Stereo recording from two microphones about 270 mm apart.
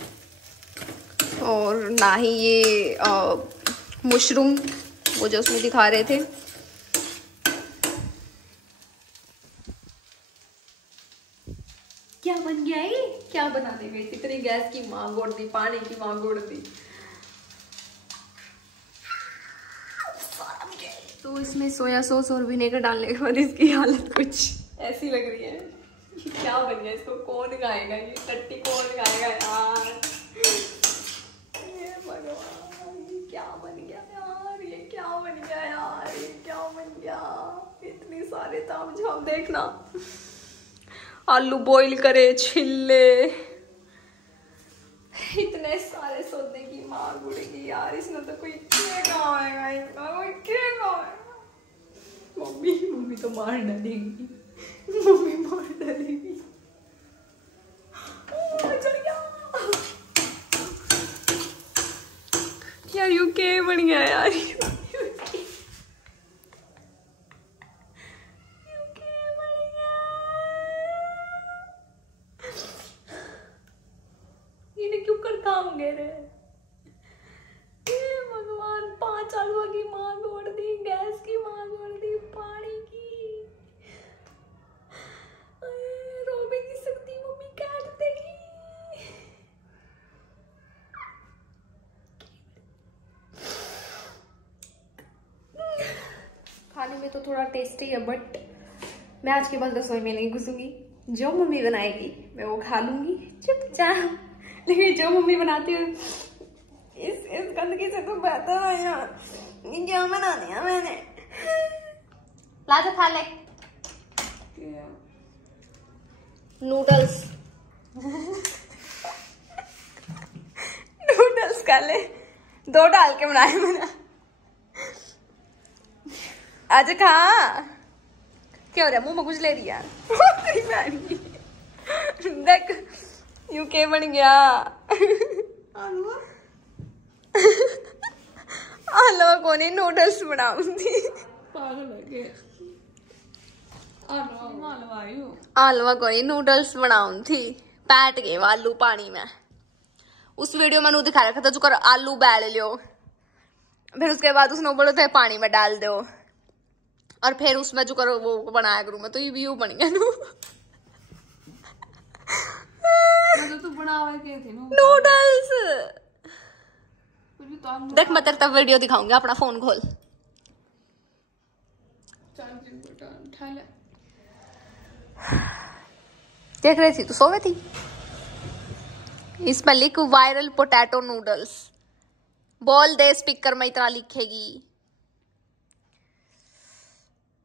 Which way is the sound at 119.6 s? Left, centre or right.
Centre.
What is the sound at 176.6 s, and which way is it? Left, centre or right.
A woman's voice, centre.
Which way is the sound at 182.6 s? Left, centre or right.
Centre.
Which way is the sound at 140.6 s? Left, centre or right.
Centre.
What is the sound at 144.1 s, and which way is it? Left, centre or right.
A woman's voice, centre.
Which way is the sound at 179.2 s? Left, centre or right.
Centre.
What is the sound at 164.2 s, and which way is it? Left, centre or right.
Speech, right.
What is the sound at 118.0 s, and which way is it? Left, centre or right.
Clapping, centre.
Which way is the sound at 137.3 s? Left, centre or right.
Centre.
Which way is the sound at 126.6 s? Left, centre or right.
Centre.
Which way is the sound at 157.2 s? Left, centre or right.
Centre.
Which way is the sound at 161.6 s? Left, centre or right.
Centre.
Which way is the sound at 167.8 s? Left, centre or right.
Centre.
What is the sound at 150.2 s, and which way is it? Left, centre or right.
A woman's voice, right.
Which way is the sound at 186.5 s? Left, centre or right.
Centre.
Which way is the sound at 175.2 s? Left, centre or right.
Centre.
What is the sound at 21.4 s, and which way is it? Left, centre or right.
A woman's voice, centre.